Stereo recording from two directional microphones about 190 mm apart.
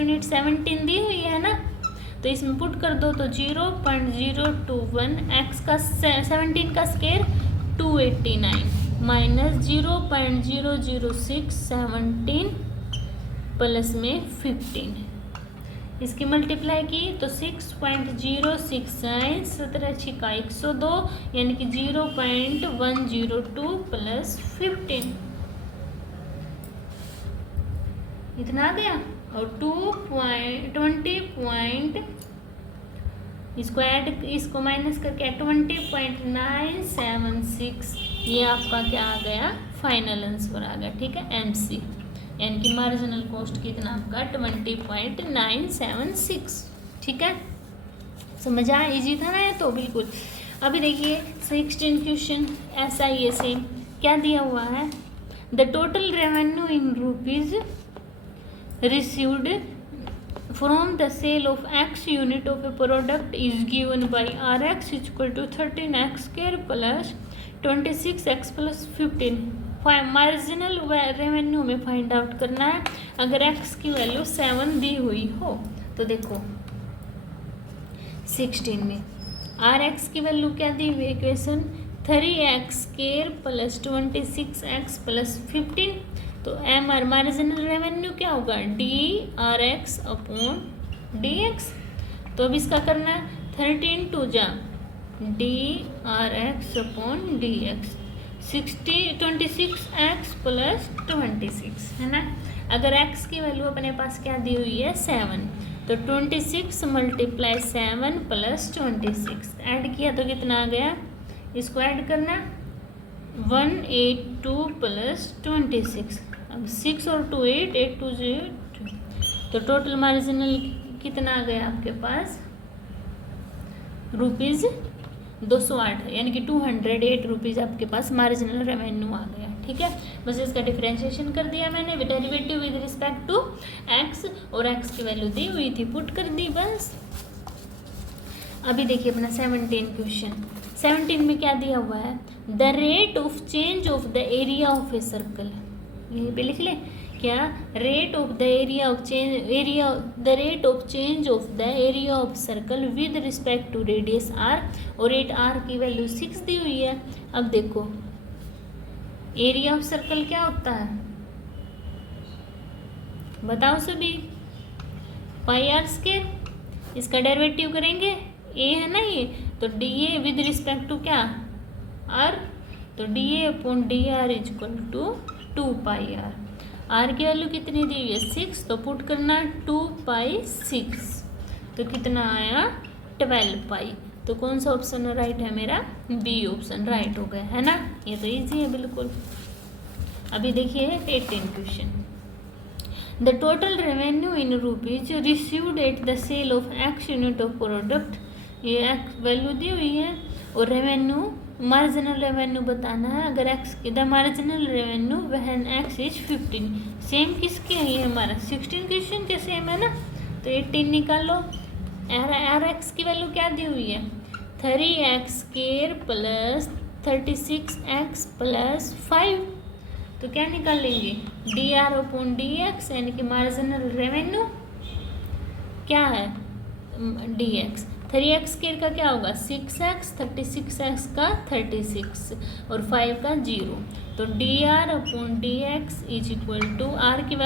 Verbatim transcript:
Unit seventeen दी हुई है ना, तो इसमें पुट कर दो तो zero point zero to one x का सेवनटीन का square to eighty nine minus zero point zero zero six seventeen plus में फिफ्टीन, इसकी मल्टीप्लाई की तो six point zero six nine सत्रह छिका एक सौ दो यानी कि zero point one zero two plus fifteen, इतना आ गया। और टू पॉइंट ट्वेंटी पॉइंट इसको ऐड इसको माइनस करके twenty point nine seven six, ये आपका क्या आ गया, फाइनल आंसर आ गया। ठीक है, एम सी यानी कि मार्जिनल कॉस्ट कितना आपका twenty point nine seven six. ठीक है, समझ आया, इजी था ना ये तो बिल्कुल। अभी देखिए सिक्सटीन क्वेश्चन ऐसा ही है सेम, क्या दिया हुआ है, the total revenue in rupees received from the sale of X unit of a product is given by R X is equal to thirteen x square plus twenty-six x plus fifteen। Marginal revenue में find out करना है अगर x की value seven दी हुई हो। तो देखो sixteen में R X की वैल्यू क्या दी हुई, equation three x square plus twenty six x plus fifteen, तो एम आर मार्जिनल रेवेन्यू क्या होगा, D R x upon D x. तो अब इसका करना है थर्टीन टू जा D R x upon D x, sixty twenty six x plus twenty six है ना। अगर एक्स की वैल्यू अपने पास क्या दी हुई है, सेवन, तो twenty six multiply seven plus twenty six add किया तो कितना आ गया, इसको ऐड करना one eight two plus twenty six, अब सिक्स और to eight, eight to zero to, तो टोटल मार्जिनल कितना आ गया आपके पास, रुपीज़ दो सौ आठ यानी कि टू हंड्रेड एट रुपीज़ आपके पास मार्जिनल रेवेन्यू आ गया। ठीक है, बस इसका डिफरेंशिएशन कर दिया मैंने, derivative with respect to x, और एक्स की वैल्यू दी हुई थी पुट कर दी बस। अभी देखिए अपना सेवनटीन क्वेश्चन, सेवनटीन में क्या दिया हुआ है, the rate of change of the area of a circle, यहीं पे लिख ले क्या, rate of the area of change area the rate of change of the area of circle with respect to radius are, और rate are की value six दी हुई है। अब देखो एरिया ऑफ सर्कल क्या होता है, बताओ सभी, पाई आर स्क्वायर, इसका डेरिवेटिव करेंगे, ए है ना ये, तो D A with respect to क्या, आर, तो D A upon D R is equal to to pi are. Are की वैल्यू कितनी दी हुई है, सिक्स, तो पुट करना टू पाई सिक्स, तो कितना आया, ट्वेल्व पाई। तो कौन सा ऑप्शन राइट है मेरा, बी ऑप्शन राइट हो गया है ना, ये तो इजी है बिल्कुल। अभी देखिए eighteen question, the total revenue in rupees received at the cell of x unit of product, ये एक्स वैल्यू दी हुई है, और रेवेन्यू मार्जिनल रेवेन्यू बताना है अगर एक्स की, the marginal revenue when x is fifteen, same किसके है ये हमारा सिक्सटीन क्वेश्चन के सेम है ना, तो एटीन निकालो, आर एक्स की वैल्यू क्या दी हुई है, three x square plus thirty six x plus five, तो क्या निकाल लेंगे, D R upon D x यानी कि मार्जिनल रेवेन्यू क्या है, D x, three x square का क्या होगा, six x, thirty six x का थर्टी सिक्स और फाइव का जीरो, तो D R upon D x is equal to are की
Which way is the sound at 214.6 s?
30° left (ahead or behind).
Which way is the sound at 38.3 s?
30° left (ahead or behind).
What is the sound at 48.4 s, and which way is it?
A woman's voice, 40° left (ahead or behind).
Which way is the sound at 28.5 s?
40° left (ahead or behind).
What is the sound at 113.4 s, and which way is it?
A woman's voice, 35° left (ahead or behind).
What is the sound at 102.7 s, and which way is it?
A woman's voice, 35° left (ahead or behind).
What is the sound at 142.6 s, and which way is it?
A woman's voice, 30° left (ahead or behind).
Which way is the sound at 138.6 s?
40° left (ahead or behind).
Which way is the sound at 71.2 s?
35° left (ahead or behind).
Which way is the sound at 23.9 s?
35° left (ahead or behind).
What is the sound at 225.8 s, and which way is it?
A woman's voice, 35° left (ahead or behind).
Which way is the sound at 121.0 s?
35° left (ahead or behind).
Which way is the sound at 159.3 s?
35° left (ahead or behind).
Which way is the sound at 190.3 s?
35° left (ahead or behind).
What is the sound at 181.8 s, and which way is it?
A woman's voice, 40° left (ahead or behind).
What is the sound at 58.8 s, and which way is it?
A woman's voice, 40° left (ahead or behind).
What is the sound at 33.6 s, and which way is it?
A woman's voice, 35° left (ahead or behind).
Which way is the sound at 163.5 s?
35° left (ahead or behind).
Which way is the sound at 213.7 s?
40° left (ahead or behind).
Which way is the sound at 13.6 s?
25° left (ahead or behind).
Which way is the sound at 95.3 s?
35° left (ahead or behind).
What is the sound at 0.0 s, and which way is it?
A woman's voice, 35° left (ahead or behind).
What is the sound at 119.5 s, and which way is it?
A woman's voice, 25° left (ahead or behind).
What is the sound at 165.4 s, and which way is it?
A woman's voice, 35° left (ahead or behind).